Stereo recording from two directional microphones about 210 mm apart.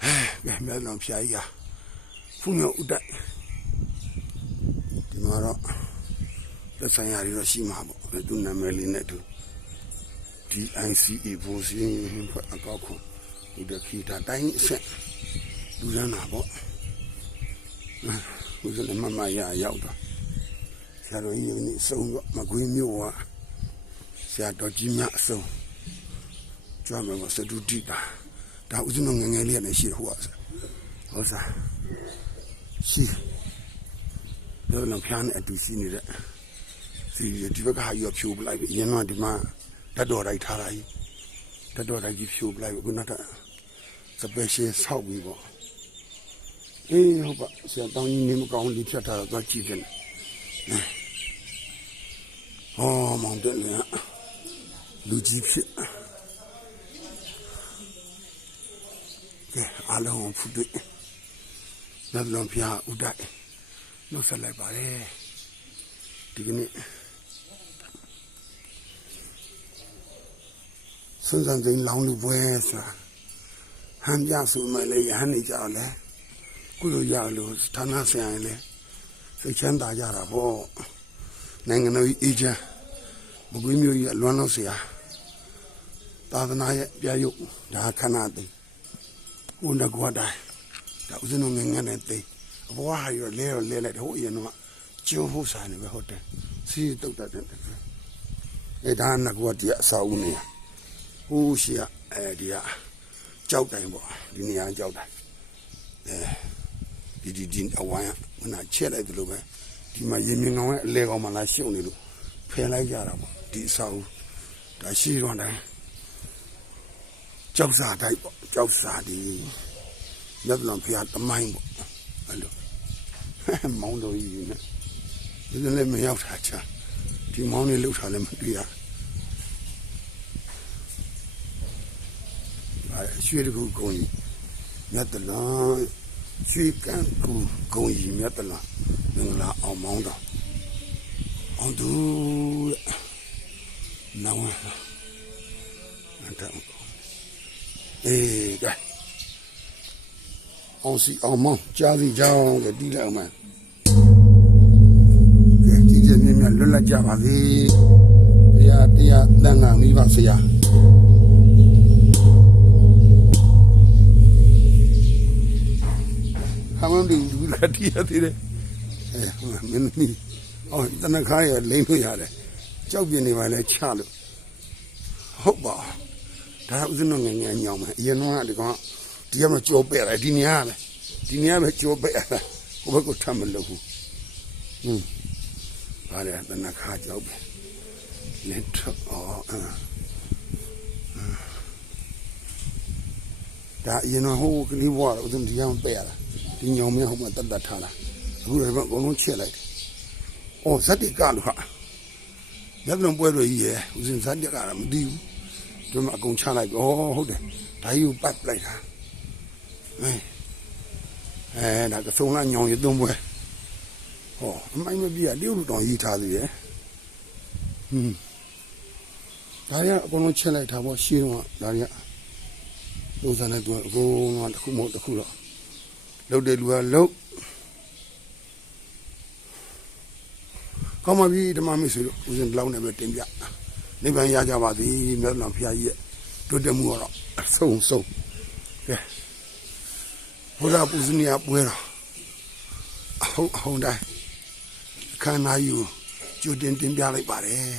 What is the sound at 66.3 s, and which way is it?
Speech, 5° left (ahead or behind).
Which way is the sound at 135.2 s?
20° right (ahead or behind).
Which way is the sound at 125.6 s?
Centre (ahead or behind).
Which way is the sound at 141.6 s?
30° left (ahead or behind).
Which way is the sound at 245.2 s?
Centre (ahead or behind).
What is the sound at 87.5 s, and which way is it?
Speech, 20° left (ahead or behind).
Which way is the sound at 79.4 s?
10° left (ahead or behind).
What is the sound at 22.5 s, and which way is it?
A man's voice, 15° left (ahead or behind).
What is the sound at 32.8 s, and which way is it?
Speech, 20° right (ahead or behind).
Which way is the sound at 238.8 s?
10° right (ahead or behind).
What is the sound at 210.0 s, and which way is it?
A man's voice, 5° right (ahead or behind).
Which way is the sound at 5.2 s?
20° left (ahead or behind).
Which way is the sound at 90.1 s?
5° left (ahead or behind).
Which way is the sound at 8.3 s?
15° right (ahead or behind).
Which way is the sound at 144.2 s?
30° left (ahead or behind).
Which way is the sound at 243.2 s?
Centre (ahead or behind).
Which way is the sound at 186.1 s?
10° right (ahead or behind).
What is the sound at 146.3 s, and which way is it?
Speech, 10° left (ahead or behind).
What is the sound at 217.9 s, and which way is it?
A man's voice, 5° right (ahead or behind).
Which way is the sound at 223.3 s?
30° right (ahead or behind).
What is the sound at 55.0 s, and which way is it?
Speech, 20° left (ahead or behind).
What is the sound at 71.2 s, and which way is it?
A man's voice, 15° right (ahead or behind).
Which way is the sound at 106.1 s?
Centre (ahead or behind).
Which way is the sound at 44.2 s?
Centre (ahead or behind).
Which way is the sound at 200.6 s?
15° right (ahead or behind).